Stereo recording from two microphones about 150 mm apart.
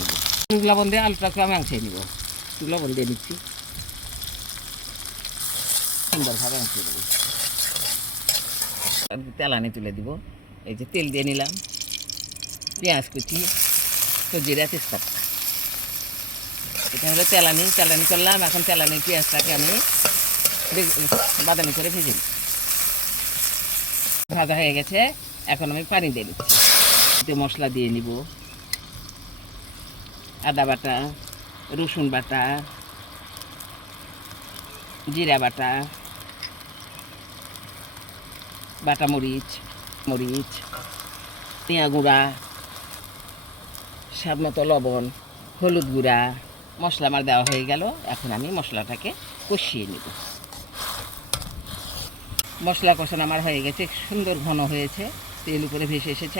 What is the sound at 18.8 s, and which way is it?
Speech, 75° right (ahead or behind).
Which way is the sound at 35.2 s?
75° left (ahead or behind).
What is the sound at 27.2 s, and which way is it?
Speech, 85° left.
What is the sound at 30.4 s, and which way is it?
Speech, 65° left (ahead or behind).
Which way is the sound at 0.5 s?
90° left.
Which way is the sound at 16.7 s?
20° right (ahead or behind).